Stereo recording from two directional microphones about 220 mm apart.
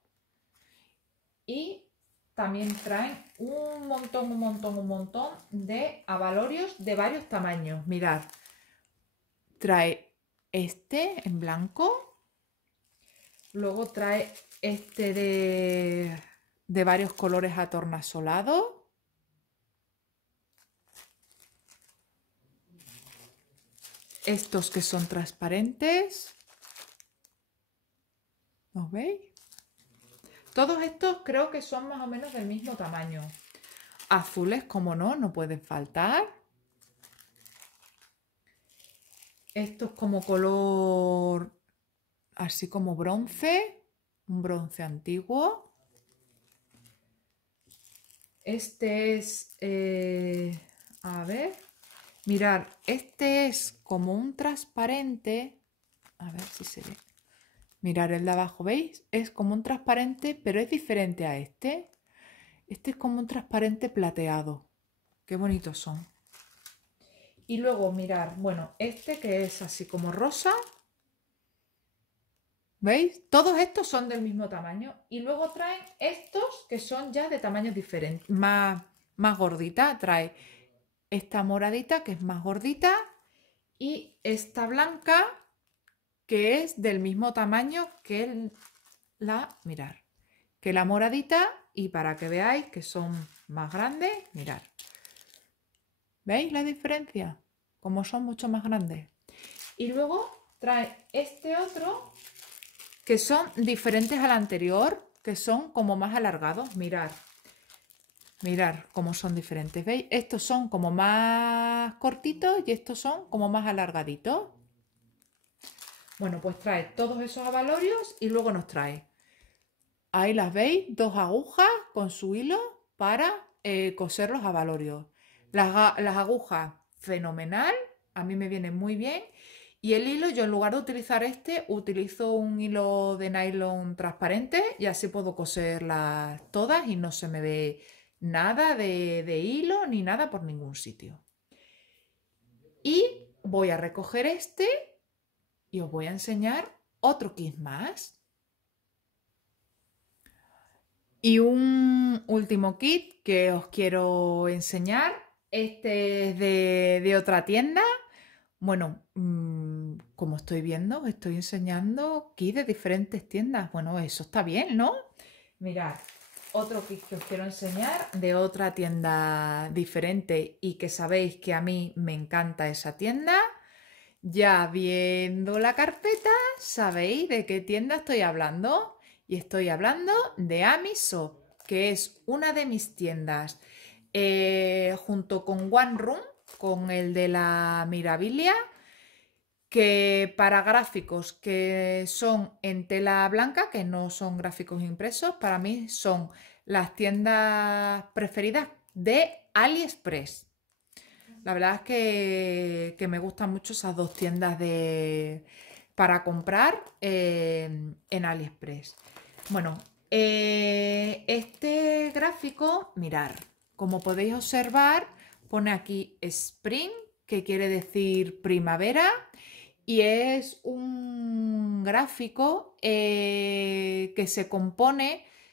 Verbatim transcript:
Y también traen un montón, un montón, un montón de abalorios de varios tamaños. Mirad, trae este en blanco, luego trae este de, de varios colores atornasolados, estos que son transparentes, ¿os veis? Todos estos creo que son más o menos del mismo tamaño. Azules, como no, no pueden faltar. Estos como color así como bronce, un bronce antiguo. Este es, eh, a ver, mirad, este es como un transparente, a ver si se ve. Mirad el de abajo, ¿veis? Es como un transparente, pero es diferente a este. Este es como un transparente plateado. Qué bonitos son. Y luego, mirad, bueno, este que es así como rosa. ¿Veis? Todos estos son del mismo tamaño. Y luego traen estos que son ya de tamaños diferentes, más, más gordita. Trae esta moradita que es más gordita y esta blanca que es del mismo tamaño que el, la, mirad, que la moradita, y para que veáis que son más grandes, mirad. ¿Veis la diferencia? Como son mucho más grandes. Y luego trae este otro que son diferentes al anterior, que son como más alargados. Mirad, mirad cómo son diferentes. ¿Veis? Estos son como más cortitos y estos son como más alargaditos. Bueno, pues trae todos esos abalorios y luego nos trae, ahí las veis, dos agujas con su hilo para eh, coser los abalorios. Las, las agujas, fenomenal, a mí me vienen muy bien. Y el hilo, yo en lugar de utilizar este, utilizo un hilo de nylon transparente y así puedo coserlas todas y no se me ve nada de, de hilo ni nada por ningún sitio. Y voy a recoger este y os voy a enseñar otro kit más. Y un último kit que os quiero enseñar. Este es de, de otra tienda. Bueno, mmm, como estoy viendo, os estoy enseñando kits de diferentes tiendas. Bueno, eso está bien, ¿no? Mirad, otro kit que os quiero enseñar de otra tienda diferente y que sabéis que a mí me encanta esa tienda. Ya viendo la carpeta, sabéis de qué tienda estoy hablando. Y estoy hablando de Amishop, que es una de mis tiendas, eh, junto con One Room, con el de la Mirabilia, que para gráficos que son en tela blanca, que no son gráficos impresos, para mí son las tiendas preferidas de AliExpress. La verdad es que, que me gustan mucho esas dos tiendas de, para comprar eh, en AliExpress. Bueno, eh, este gráfico, mirad, como podéis observar, pone aquí Spring, que quiere decir primavera, y es un gráfico eh, que se compone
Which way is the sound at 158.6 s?
45° left (ahead or behind).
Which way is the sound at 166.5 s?
50° left (ahead or behind).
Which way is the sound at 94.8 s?
20° left (ahead or behind).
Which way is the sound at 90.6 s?
40° left (ahead or behind).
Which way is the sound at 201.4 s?
50° left (ahead or behind).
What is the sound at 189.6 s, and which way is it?
Speech, 50° left (ahead or behind).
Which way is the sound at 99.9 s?
50° left (ahead or behind).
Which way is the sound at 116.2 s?
50° left (ahead or behind).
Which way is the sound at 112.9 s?
35° left (ahead or behind).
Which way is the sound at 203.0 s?
50° left (ahead or behind).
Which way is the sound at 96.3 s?
40° left (ahead or behind).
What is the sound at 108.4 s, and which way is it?
Speech, 50° left (ahead or behind).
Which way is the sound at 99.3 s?
50° left (ahead or behind).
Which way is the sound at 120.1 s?
40° left (ahead or behind).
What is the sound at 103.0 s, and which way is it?
Speech, 50° left (ahead or behind).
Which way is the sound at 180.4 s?
45° left (ahead or behind).